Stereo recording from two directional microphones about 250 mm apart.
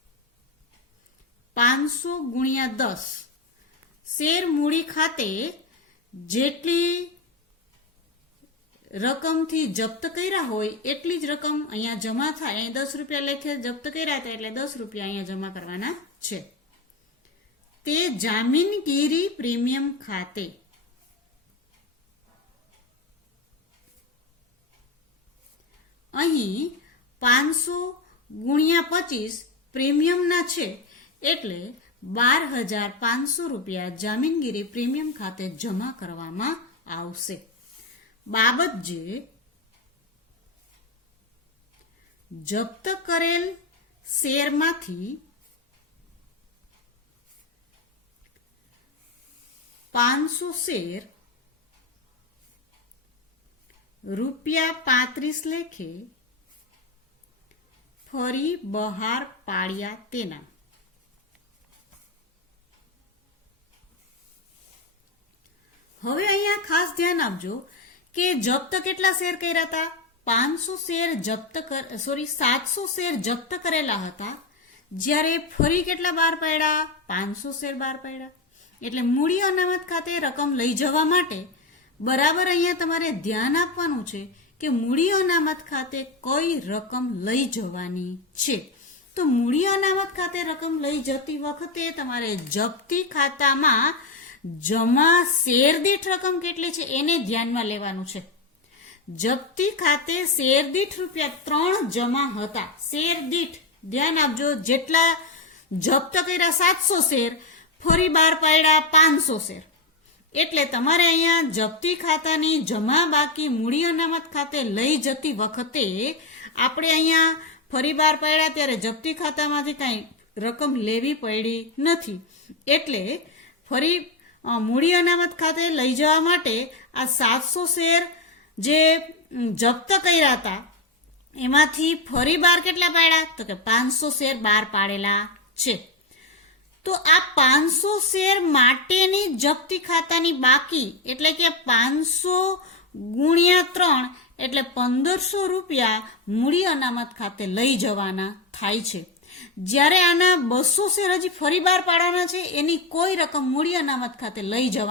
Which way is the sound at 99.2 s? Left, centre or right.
Left.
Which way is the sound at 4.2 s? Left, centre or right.
Left.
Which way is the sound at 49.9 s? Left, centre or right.
Left.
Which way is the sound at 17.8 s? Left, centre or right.
Left.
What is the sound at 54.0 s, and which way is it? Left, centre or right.
Speech, left.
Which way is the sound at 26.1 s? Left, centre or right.
Left.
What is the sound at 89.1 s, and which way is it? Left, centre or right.
A woman's voice, left.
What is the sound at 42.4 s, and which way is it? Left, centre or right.
A woman's voice, left.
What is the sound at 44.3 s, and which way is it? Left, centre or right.
Speech, left.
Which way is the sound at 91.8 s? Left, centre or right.
Left.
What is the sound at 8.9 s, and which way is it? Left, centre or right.
A woman's voice, left.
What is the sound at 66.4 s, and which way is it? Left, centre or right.
A woman's voice, left.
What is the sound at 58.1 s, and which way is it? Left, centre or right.
Speech, left.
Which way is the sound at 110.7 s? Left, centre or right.
Left.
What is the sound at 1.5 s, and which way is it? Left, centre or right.
A woman's voice, left.